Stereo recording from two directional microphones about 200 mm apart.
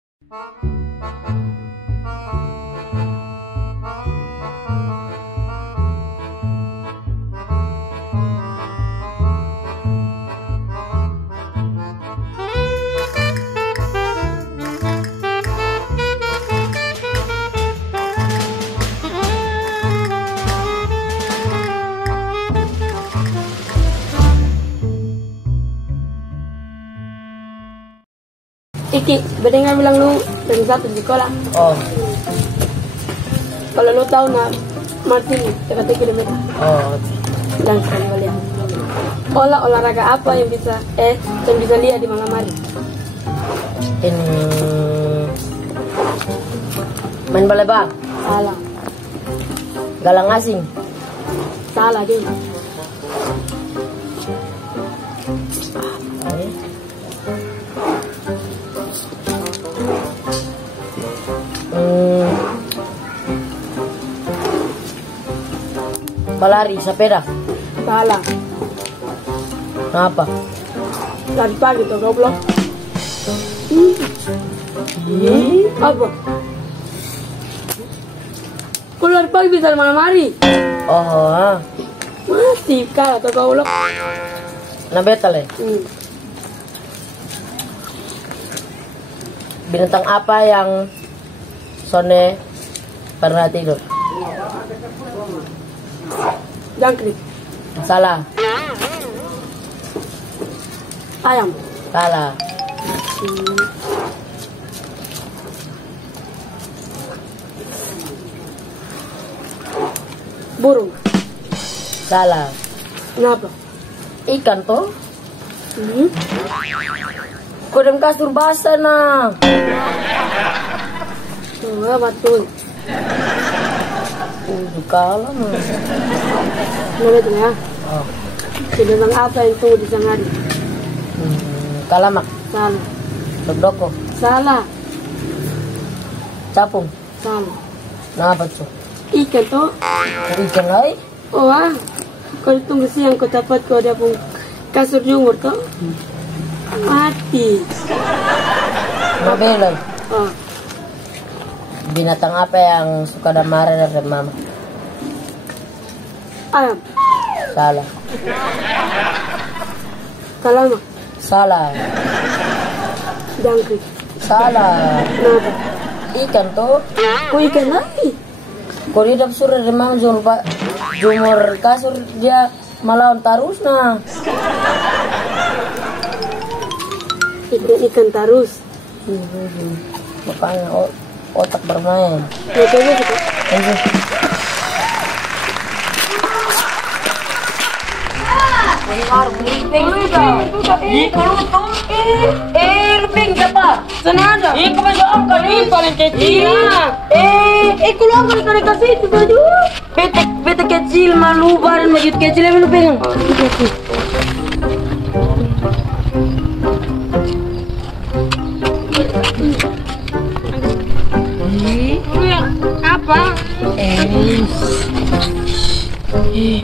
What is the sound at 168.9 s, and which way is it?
Speech, 15° left (ahead or behind).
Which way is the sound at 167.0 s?
Centre (ahead or behind).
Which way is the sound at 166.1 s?
15° left (ahead or behind).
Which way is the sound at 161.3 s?
15° left (ahead or behind).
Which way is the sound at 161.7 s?
Centre (ahead or behind).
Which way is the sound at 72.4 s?
Centre (ahead or behind).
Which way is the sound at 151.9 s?
15° left (ahead or behind).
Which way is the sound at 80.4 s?
Centre (ahead or behind).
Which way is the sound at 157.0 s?
Centre (ahead or behind).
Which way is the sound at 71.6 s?
20° right (ahead or behind).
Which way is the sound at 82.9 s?
15° right (ahead or behind).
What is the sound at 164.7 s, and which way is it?
Speech, centre (ahead or behind).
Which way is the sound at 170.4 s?
Centre (ahead or behind).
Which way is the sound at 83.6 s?
Centre (ahead or behind).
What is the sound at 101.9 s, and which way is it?
Music, 5° left (ahead or behind).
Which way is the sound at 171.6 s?
15° left (ahead or behind).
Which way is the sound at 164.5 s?
15° left (ahead or behind).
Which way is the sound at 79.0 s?
20° right (ahead or behind).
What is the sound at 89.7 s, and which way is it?
A woman's voice, 10° left (ahead or behind).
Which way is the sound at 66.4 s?
10° left (ahead or behind).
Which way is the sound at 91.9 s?
10° left (ahead or behind).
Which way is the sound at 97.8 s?
10° left (ahead or behind).